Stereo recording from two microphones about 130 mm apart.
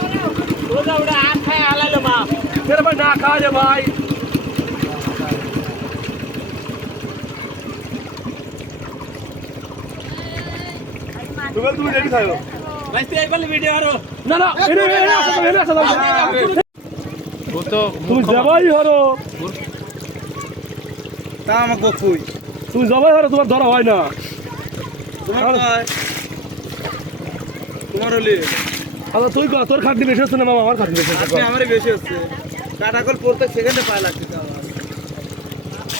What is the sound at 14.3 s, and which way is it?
A man's voice, 35° right (ahead or behind).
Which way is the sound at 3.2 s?
20° right (ahead or behind).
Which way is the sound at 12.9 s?
60° right (ahead or behind).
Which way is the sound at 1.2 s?
45° right (ahead or behind).